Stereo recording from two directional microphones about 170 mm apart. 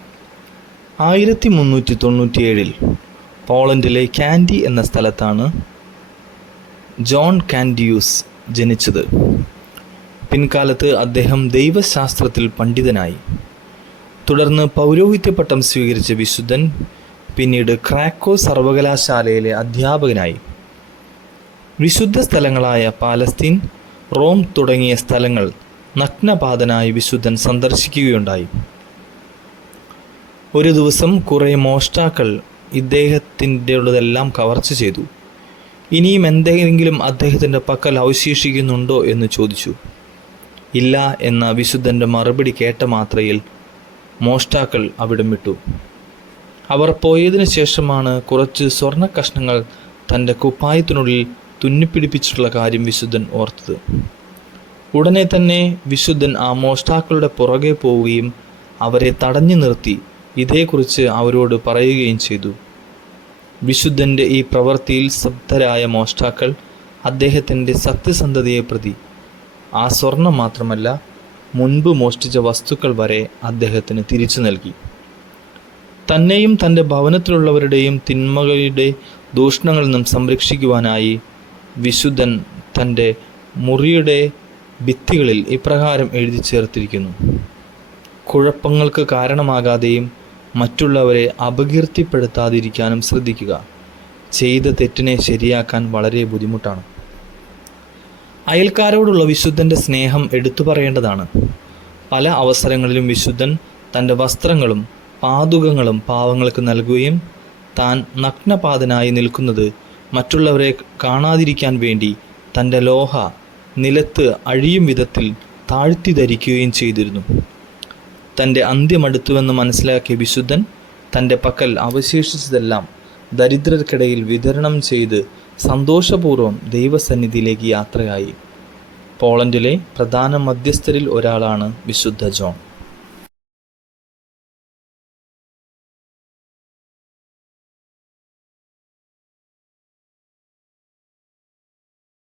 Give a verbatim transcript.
ആയിരത്തി മുന്നൂറ്റി തൊണ്ണൂറ്റിയേഴിൽ പോളണ്ടിലെ കാൻഡി എന്ന സ്ഥലത്താണ് ജോൺ കാൻഡിയൂസ് ജനിച്ചത്. പിൻകാലത്ത് അദ്ദേഹം ദൈവശാസ്ത്രത്തിൽ പണ്ഡിതനായി. തുടർന്ന് പൗരോഹിത്യപട്ടം സ്വീകരിച്ച വിശുദ്ധൻ പിന്നീട് ക്രാക്കോ സർവകലാശാലയിലെ അധ്യാപകനായി. വിശുദ്ധ സ്ഥലങ്ങളായ പാലസ്തീൻ, റോം തുടങ്ങിയ സ്ഥലങ്ങൾ നഗ്നപാതനായി വിശുദ്ധൻ സന്ദർശിക്കുകയുണ്ടായി. ഒരു ദിവസം കുറേ മോഷ്ടാക്കൾ ഇദ്ദേഹത്തിൻ്റെതെല്ലാം കവർച്ച ചെയ്തു. ഇനിയും എന്തെങ്കിലും അദ്ദേഹത്തിൻ്റെ പക്കൽ അവശേഷിക്കുന്നുണ്ടോ എന്ന് ചോദിച്ചു. ഇല്ല എന്ന വിശുദ്ധൻ്റെ മറുപടി കേട്ട മാത്രയിൽ മോഷ്ടാക്കൾ അവിടം വിട്ടു. അവർ പോയതിനു ശേഷമാണ് കുറച്ച് സ്വർണ്ണ കഷ്ണങ്ങൾ തൻ്റെ കുപ്പായത്തിനുള്ളിൽ തുന്നിപ്പിടിപ്പിച്ചിട്ടുള്ള കാര്യം വിശുദ്ധൻ ഓർത്തത്. ഉടനെ തന്നെ വിശുദ്ധൻ ആ മോഷ്ടാക്കളുടെ പുറകെ പോവുകയും അവരെ തടഞ്ഞു നിർത്തി ഇതേക്കുറിച്ച് അവരോട് പറയുകയും ചെയ്തു. വിശുദ്ധൻ്റെ ഈ പ്രവൃത്തിയിൽ സ്തബ്ധരായ മോഷ്ടാക്കൾ അദ്ദേഹത്തിൻ്റെ സത്യസന്ധതയെ പ്രതി ആ സ്വർണം മാത്രമല്ല, മുൻപ് മോഷ്ടിച്ച വസ്തുക്കൾ വരെ അദ്ദേഹത്തിന് തിരിച്ചു നൽകി. തന്നെയും തൻ്റെ ഭവനത്തിലുള്ളവരുടെയും തിന്മകളുടെ ദൂഷണങ്ങളിൽ നിന്നും സംരക്ഷിക്കുവാനായി വിശുദ്ധൻ തൻ്റെ മുറിയുടെ ഭിത്തികളിൽ ഇപ്രകാരം എഴുതി ചേർത്തിരിക്കുന്നു: കുഴപ്പങ്ങൾക്ക് കാരണമാകാതെയും മറ്റുള്ളവരെ അപകീർത്തിപ്പെടുത്താതിരിക്കാനും ശ്രദ്ധിക്കുക. ചെയ്ത തെറ്റിനെ ശരിയാക്കാൻ വളരെ ബുദ്ധിമുട്ടാണ്. അയൽക്കാരോടുള്ള വിശുദ്ധൻ്റെ സ്നേഹം എടുത്തു പറയേണ്ടതാണ്. പല അവസരങ്ങളിലും വിശുദ്ധൻ തൻ്റെ വസ്ത്രങ്ങളും പാദുകങ്ങളും പാവങ്ങൾക്ക് നൽകുകയും താൻ നഗ്നപാതനായി നിൽക്കുന്നത് മറ്റുള്ളവരെ കാണാതിരിക്കാൻ വേണ്ടി തൻ്റെ ലോഹ നിലത്ത് അഴിയും വിധത്തിൽ താഴ്ത്തി ധരിക്കുകയും ചെയ്തിരുന്നു. തൻ്റെ അന്ത്യമടുത്തുവെന്ന് മനസ്സിലാക്കിയ വിശുദ്ധൻ തൻ്റെ പക്കൽ അവശേഷിച്ചതെല്ലാം ദരിദ്രർക്കിടയിൽ വിതരണം ചെയ്ത് സന്തോഷപൂർവ്വം ദൈവസന്നിധിയിലേക്ക് യാത്രയായി. പോളണ്ടിലെ പ്രധാന മധ്യസ്ഥരിൽ ഒരാളാണ് വിശുദ്ധ ജോൺ.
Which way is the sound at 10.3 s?
45° right (ahead or behind).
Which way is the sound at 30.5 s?
45° right (ahead or behind).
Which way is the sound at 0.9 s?
40° right (ahead or behind).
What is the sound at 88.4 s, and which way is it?
Speech, 40° right (ahead or behind).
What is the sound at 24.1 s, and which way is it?
A man's voice, 45° right (ahead or behind).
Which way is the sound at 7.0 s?
35° right (ahead or behind).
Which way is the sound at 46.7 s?
40° right (ahead or behind).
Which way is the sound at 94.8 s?
40° right (ahead or behind).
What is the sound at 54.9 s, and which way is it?
A man's voice, 35° right (ahead or behind).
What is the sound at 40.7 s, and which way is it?
A man's voice, 50° right (ahead or behind).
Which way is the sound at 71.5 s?
25° right (ahead or behind).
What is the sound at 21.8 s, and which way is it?
Speech, 45° right (ahead or behind).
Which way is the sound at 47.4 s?
35° right (ahead or behind).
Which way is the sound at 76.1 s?
40° right (ahead or behind).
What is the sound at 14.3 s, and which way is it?
Speech, 45° right (ahead or behind).